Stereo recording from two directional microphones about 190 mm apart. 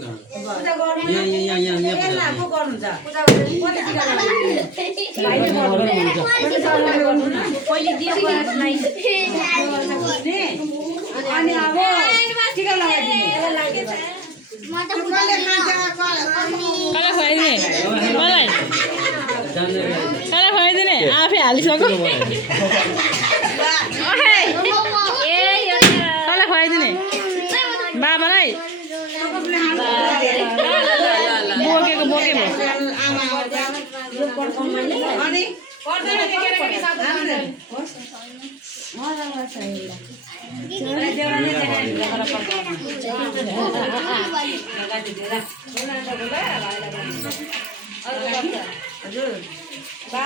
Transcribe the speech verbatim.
अनि अब टिका लगाइदिने कला खुवाइदिने मलाई कला खुवाइदिने आफै हालिसक्यो कला खुवाइदिने बाबालाई बोकेको बोके भयो हजुर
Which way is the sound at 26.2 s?
15° left (ahead or behind).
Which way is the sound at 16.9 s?
30° left (ahead or behind).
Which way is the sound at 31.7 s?
15° left (ahead or behind).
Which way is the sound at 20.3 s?
25° left (ahead or behind).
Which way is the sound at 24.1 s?
Centre (ahead or behind).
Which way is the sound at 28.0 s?
15° left (ahead or behind).